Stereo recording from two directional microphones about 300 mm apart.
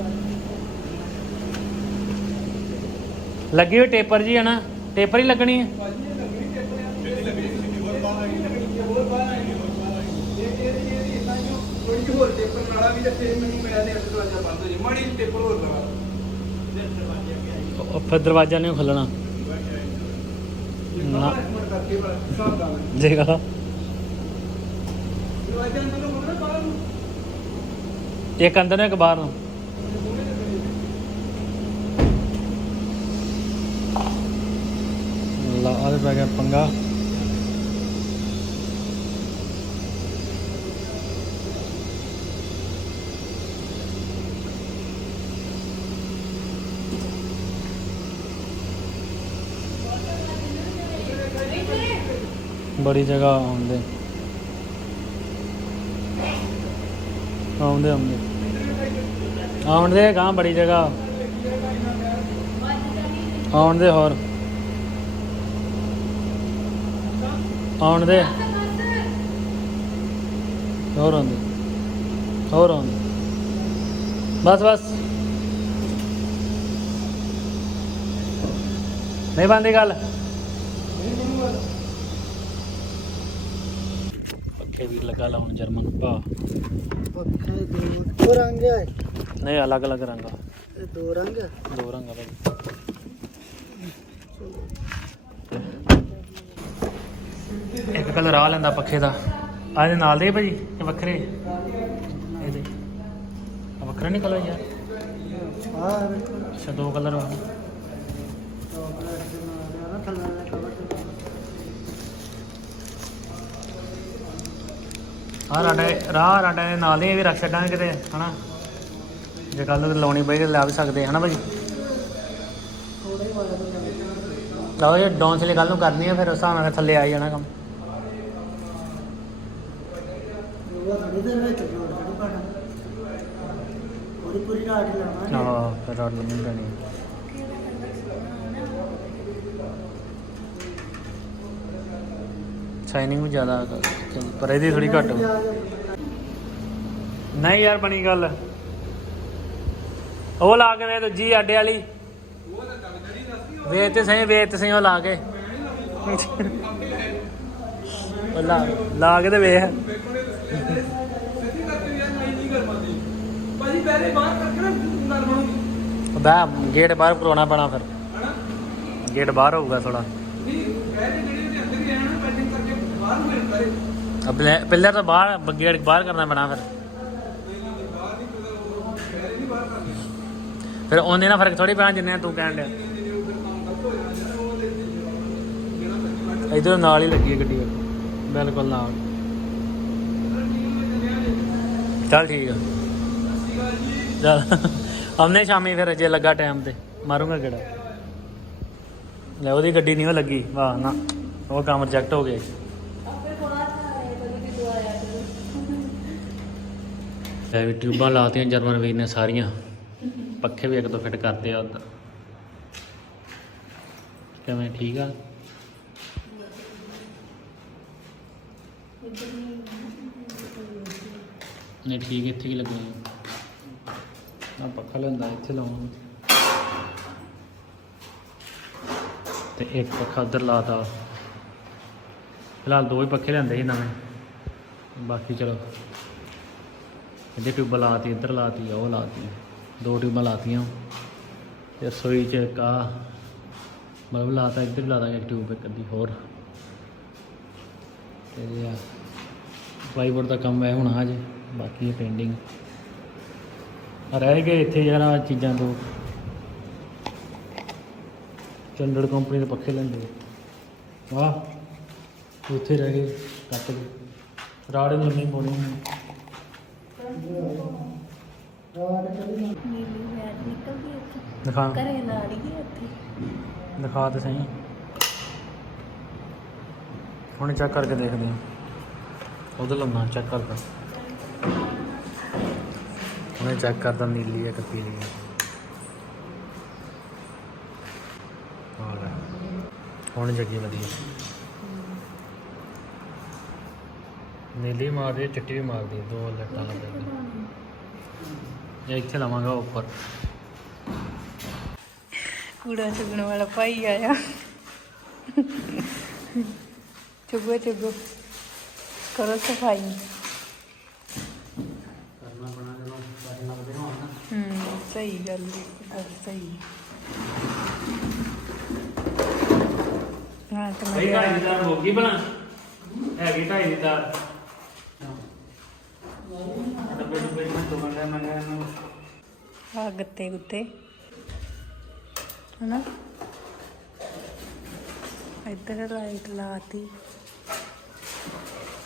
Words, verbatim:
ਲੱਗੀ ਹੋਈ ਟੇਪਰ ਜੀ ਹੈ ਨਾ, ਟੇਪਰ ਹੀ ਲੱਗਣੀ ਹੈ। ਫਿਰ ਦਰਵਾਜ਼ਾ ਨਹੀਂ ਖੁੱਲਣਾ ਨਾ ਜੇਗਾ। ਇੱਕ ਅੰਦਰ ਨੂੰ ਇੱਕ ਬਾਹਰ ਨੂੰ। ਲਾ ਆ ਪੈ ਗਿਆ ਪੰਗਾ। बड़ी जगह आउंदे आउंदे आउंदे आउंदे कहाँ बड़ी जगह आउंदे और आउंदे और आउंदे और आउंदे बस बस नहीं बनती गल। भी लगा लाउन जर्मन पा दो रंग है नहीं अलग अलग रंग दो रंग दो रंग है एक कलर आ लेंदा पखे दा आज नाल दे भाई ये वखरे ये वखरा नहीं कलर यार हां अच्छा दो कलर हाँ राडा राह राडा के नाल ही भी रख छा कि है ना जो कल लानी पई ला भी सकते है ना भाई। लाओ जो डाउन चली कल करनी है फिर उस हिसाब नाल थल्ले आई जाना कम। हाँ फिर राड लम्मी पैनी शाइनिंग भी ज़्यादा पर यदी थोड़ी घट नहीं यार बनी गल वो ला के दूजी आडे वाली वेच ते सही वेच ते सही ला के ला ला के ते वेख बह गेट बाहर करवाना पैना फिर गेट बाहर होगा थोड़ा पिलर तो बाहर गेट बाहर करना पैना फिर ਫਿਰ ਉਹਨੇ ਨਾਲ ਫਰਕ ਥੋੜੀ ਪੈਣਾ ਜਿੰਨੇ ਤੂੰ ਕਹਿਣ ਡਿਆ। ਇੱਧਰ ਨਾਲ ਹੀ ਲੱਗੀ ਹੈ ਗੱਡੀ, ਬਿਲਕੁਲ ਨਾਲ। ਚੱਲ ਠੀਕ ਆ, ਚੱਲ ਆਉਂਦੇ ਸ਼ਾਮੀ ਫਿਰ ਜੇ ਲੱਗਾ ਟਾਈਮ ਤੇ ਮਾਰੂੰਗਾ ਕਿਹੜਾ। ਲੈ ਉਹਦੀ ਗੱਡੀ ਨਹੀਂ ਉਹ ਲੱਗੀ, ਵਾਹ ਨਾ ਉਹ ਕੰਮ ਰਿਜੈਕਟ ਹੋ ਗਿਆ। ਵੀ ਟਿਊਬਾਂ ਲਾਤੀਆਂ ਜਰਮਨ ਵੀਰ ਨੇ ਸਾਰੀਆਂ, ਪੱਖੇ ਵੀ ਇੱਕ ਦੋ ਫਿੱਟ ਕਰਤੇ ਆ ਉੱਧਰ। ਕਿਵੇਂ ਠੀਕ ਆ? ਨਹੀਂ ਠੀਕ, ਇੱਥੇ ਕੀ ਲੱਗਣਾ ਆ ਪੱਖਾ ਲੈਂਦਾ ਇੱਥੇ ਲਾਉਣਾ, ਤੇ ਇੱਕ ਪੱਖਾ ਉੱਧਰ ਲਾਤਾ। ਫਿਲਹਾਲ ਦੋ ਹੀ ਪੱਖੇ ਲੈਂਦੇ ਸੀ ਨਵੇਂ, ਬਾਕੀ ਚਲੋ ਇੱਧਰ ਟਿਊਬਾਂ ਲਾਤੀ, ਇੱਧਰ ਲਾਤੀ, ਉਹ ਲਾਤੀ, ਦੋ ਟਿਊਬਾਂ ਲਾਤੀਆਂ। ਤੇ ਰਸੋਈ 'ਚ ਇੱਕ ਆ ਬਲਬ ਲਾਤਾ, ਇੱਧਰ ਲਾ ਦਾਂਗੇ ਇੱਕ ਟਿਊਬ ਇੱਕ ਅੱਧੀ ਹੋਰ। ਤੇ ਪਲਾਈਵੁੱਡ ਦਾ ਕੰਮ ਹੈ ਹੁਣ ਹਜੇ, ਬਾਕੀ ਪੇਂਟਿੰਗ ਰਹਿ ਗਏ ਇੱਥੇ ਯਾਰ। ਆਹ ਚੀਜ਼ਾਂ ਤੋਂ ਚੰਡੜ ਕੰਪਨੀ ਦੇ ਪੱਖੇ ਲੈਂਦੇ, ਵਾਹ ਉੱਥੇ ਰਹਿ ਗਏ ਕੱਟ ਗਏ। ਰਾੜ ਨੂੰ ਨਹੀਂ ਪਾਉਣੀ ਦਿਖਾ, ਦਿਖਾ ਤਾਂ ਸਹੀ, ਹੁਣ ਚੈੱਕ ਕਰਕੇ ਦੇਖਦੇ ਹਾਂ। ਉਹਦੇ ਲਾਉਣਾ ਚੈੱਕ ਕਰਦਾ, ਹੁਣੇ ਚੈੱਕ ਕਰਦਾ ਨੀਲੀ ਹੈ ਕਿ ਪੀਲੀ ਹੈ। ਹੁਣ ਜਗੀ ਵਧੀਆ, ਨੀਲੀ ਮਾਰਦੀ ਚਿੱਟੀ ਵੀ ਮਾਰਦੀ, ਦੋ ਲਾਈਟਾਂ ਲੱਗਦੀਆਂ। ਇੱਥੇ ਲਾਵਾਂਗਾ ਉੱਪਰ। ਕੂੜਾ ਚੁਗਣ ਵਾਲਾ ਭਾਈ ਆਇਆ, ਚੁਗੋ ਚੁਗੋ ਕਰੋ ਸਫਾਈ। ਕਰਨਾ ਬਣਾ ਜਦੋਂ ਪੈਸੇ ਲੱਗਦੇ ਹੋਣ ਨਾ। ਹੂੰ ਸਹੀ ਗੱਲ, ਸਹੀ। ਹਾਂ ਤਾਂ ਮੈਂ ਢਾਈ ਦੀ ਤਾਰ ਹੋ ਗਈ ਬਣਾ, ਹੈਗੀ ਢਾਈ ਦੀ ਤਾਰ। ਡੱਬੇ ਡੁੱਬੇ ਮੈਂ ਤੋਂ ਮੰਗਿਆ ਮੰਗਿਆ ਇਹਨੂੰ ਆ ਗੱਤੇ ਗੁੱਤੇ ਹਨਾ। ਇੱਧਰ ਲਾਈਟ ਲਾਤੀ,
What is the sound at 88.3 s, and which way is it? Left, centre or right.
Speech, right.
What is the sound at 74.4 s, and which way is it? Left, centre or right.
A man's voice, centre.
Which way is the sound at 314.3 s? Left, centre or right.
Centre.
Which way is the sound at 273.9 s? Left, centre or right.
Centre.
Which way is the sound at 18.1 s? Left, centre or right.
Centre.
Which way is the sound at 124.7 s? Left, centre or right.
Centre.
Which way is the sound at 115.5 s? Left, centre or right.
Centre.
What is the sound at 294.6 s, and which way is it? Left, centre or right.
Speech, centre.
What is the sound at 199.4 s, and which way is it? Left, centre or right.
A man's voice, centre.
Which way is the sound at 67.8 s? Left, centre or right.
Centre.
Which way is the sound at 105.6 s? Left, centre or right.
Centre.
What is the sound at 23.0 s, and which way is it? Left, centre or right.
Speech, centre.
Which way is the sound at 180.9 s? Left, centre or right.
Centre.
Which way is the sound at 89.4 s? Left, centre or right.
Centre.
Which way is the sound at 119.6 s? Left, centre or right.
Centre.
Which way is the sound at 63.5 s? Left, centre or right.
Centre.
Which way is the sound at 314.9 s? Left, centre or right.
Centre.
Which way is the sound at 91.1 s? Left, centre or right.
Right.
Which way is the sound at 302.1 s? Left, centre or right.
Centre.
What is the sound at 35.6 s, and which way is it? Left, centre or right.
Speech, centre.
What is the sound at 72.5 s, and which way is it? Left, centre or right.
A man's voice, centre.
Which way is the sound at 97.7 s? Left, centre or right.
Centre.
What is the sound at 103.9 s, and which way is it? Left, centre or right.
A man's voice, centre.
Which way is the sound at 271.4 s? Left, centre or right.
Centre.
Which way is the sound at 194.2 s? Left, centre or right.
Centre.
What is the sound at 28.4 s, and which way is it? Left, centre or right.
Speech, centre.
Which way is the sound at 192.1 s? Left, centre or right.
Centre.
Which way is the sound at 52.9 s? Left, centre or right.
Centre.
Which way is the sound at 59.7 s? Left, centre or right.
Centre.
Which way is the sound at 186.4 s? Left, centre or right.
Centre.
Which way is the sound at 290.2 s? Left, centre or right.
Centre.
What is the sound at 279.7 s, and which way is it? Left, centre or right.
A man's voice, centre.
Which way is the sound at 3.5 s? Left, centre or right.
Centre.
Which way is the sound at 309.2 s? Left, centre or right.
Centre.